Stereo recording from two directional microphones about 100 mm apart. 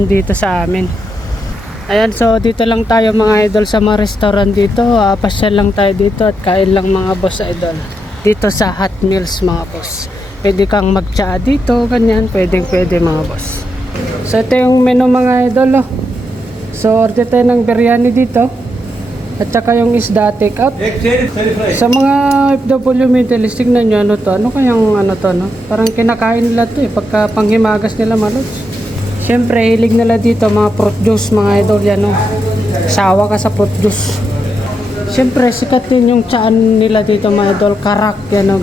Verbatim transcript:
dito sa amin. Ayan, so dito lang tayo mga idol sa mga restaurant dito. uh, Pasyal lang tayo dito at kain lang mga boss idol. Dito sa Hot Meals mga boss. Pwede kang magtsaa dito, ganyan. Pwedeng pwede mga boss. So ito yung menu mga idol, oh. So order tayo ng biryani dito. At saka yung isda take out. Sa mga F W Middle East, tignan nyo ano to. Ano kayang ano to, no? Parang kinakain nila to eh. Pagka panghimagas nila malots. Siyempre, hilig nila dito mga fruit juice mga idol yan, no? Sawa ka sa fruit juice. Siyempre, sikat din yung tsaan nila dito mga idol. Karak yan, no?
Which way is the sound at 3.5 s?
50° left (ahead or behind).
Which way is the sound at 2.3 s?
50° left (ahead or behind).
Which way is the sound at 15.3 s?
20° right (ahead or behind).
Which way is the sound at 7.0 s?
25° left (ahead or behind).